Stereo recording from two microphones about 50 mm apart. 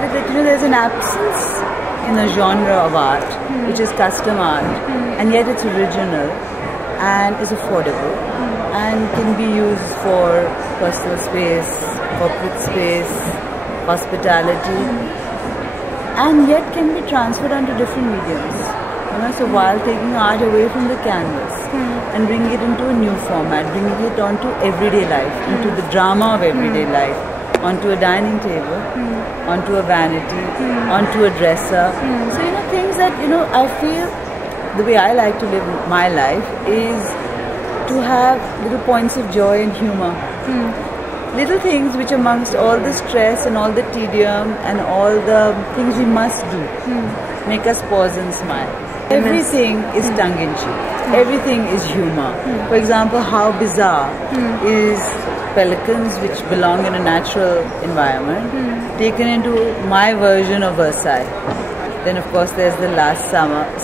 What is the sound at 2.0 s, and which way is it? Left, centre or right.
A woman's voice, left.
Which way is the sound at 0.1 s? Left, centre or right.
Left.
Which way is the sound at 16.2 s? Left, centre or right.
Left.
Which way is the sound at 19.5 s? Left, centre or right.
Left.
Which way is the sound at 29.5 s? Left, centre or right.
Left.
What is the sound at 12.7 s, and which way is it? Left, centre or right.
A woman's voice, left.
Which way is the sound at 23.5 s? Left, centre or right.
Left.